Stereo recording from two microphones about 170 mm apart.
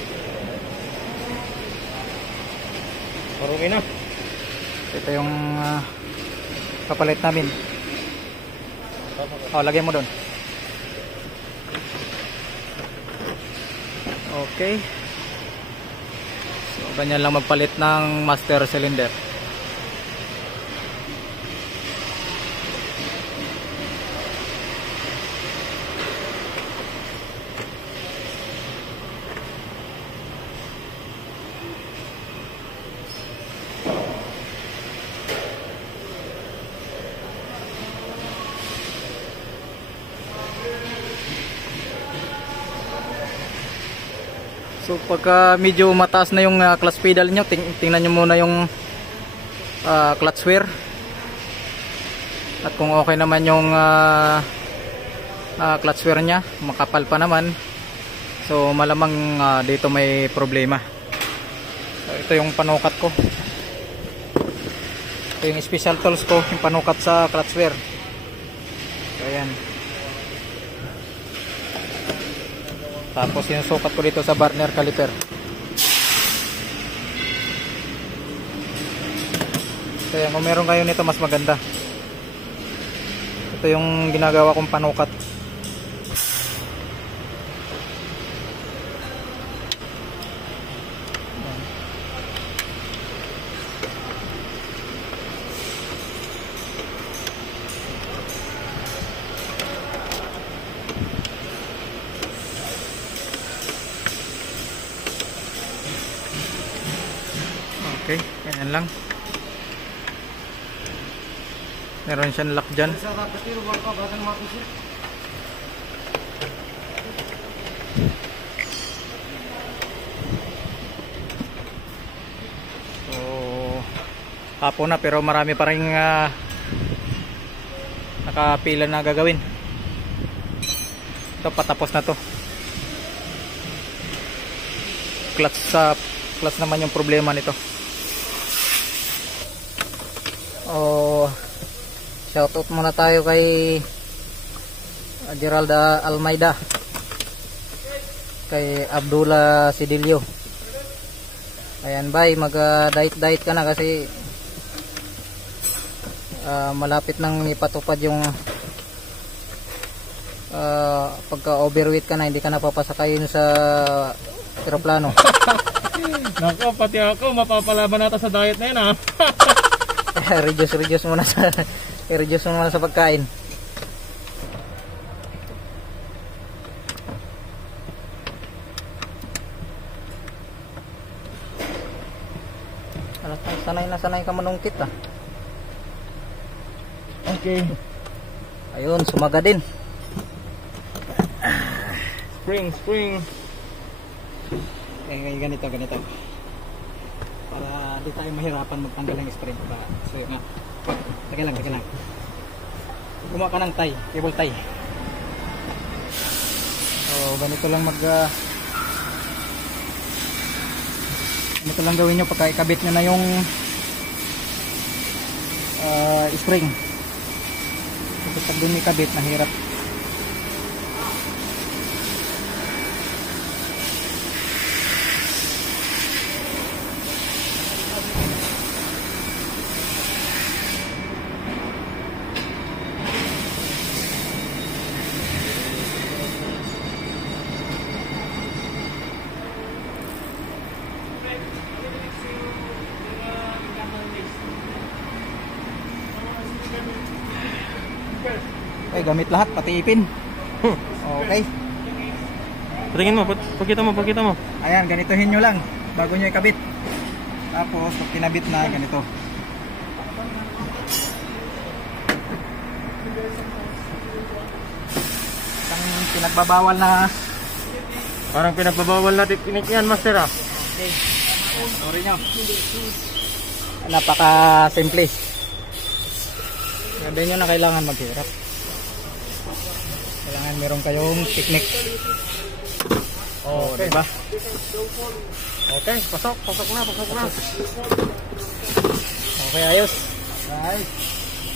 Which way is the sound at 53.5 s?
10° left (ahead or behind).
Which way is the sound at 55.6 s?
20° left (ahead or behind).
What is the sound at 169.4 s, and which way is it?
Vehicle, centre (ahead or behind).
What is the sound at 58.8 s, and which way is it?
Speech, 20° left (ahead or behind).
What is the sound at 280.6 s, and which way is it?
Speech, 35° left (ahead or behind).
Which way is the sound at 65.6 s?
20° left (ahead or behind).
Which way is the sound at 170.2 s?
25° left (ahead or behind).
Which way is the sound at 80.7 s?
15° left (ahead or behind).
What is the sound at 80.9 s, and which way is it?
Speech, centre (ahead or behind).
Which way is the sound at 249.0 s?
30° left (ahead or behind).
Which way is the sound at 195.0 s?
40° left (ahead or behind).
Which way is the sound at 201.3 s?
40° left (ahead or behind).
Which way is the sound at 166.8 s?
50° left (ahead or behind).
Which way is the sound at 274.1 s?
20° left (ahead or behind).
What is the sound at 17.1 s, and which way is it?
A man's voice, 30° left (ahead or behind).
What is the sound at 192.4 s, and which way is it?
Speech, 65° left (ahead or behind).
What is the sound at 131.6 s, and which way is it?
Speech, 15° left (ahead or behind).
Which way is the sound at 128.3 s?
20° left (ahead or behind).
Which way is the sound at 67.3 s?
10° left (ahead or behind).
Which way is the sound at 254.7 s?
65° left (ahead or behind).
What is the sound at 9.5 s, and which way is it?
A man's voice, 20° left (ahead or behind).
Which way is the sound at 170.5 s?
Centre (ahead or behind).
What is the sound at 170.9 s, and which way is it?
Speech, 25° left (ahead or behind).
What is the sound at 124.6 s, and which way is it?
Speech, 10° left (ahead or behind).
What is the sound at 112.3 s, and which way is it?
Speech, 10° left (ahead or behind).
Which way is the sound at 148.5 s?
25° left (ahead or behind).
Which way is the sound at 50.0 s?
20° left (ahead or behind).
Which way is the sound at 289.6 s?
25° left (ahead or behind).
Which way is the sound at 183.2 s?
25° left (ahead or behind).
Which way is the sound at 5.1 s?
5° left (ahead or behind).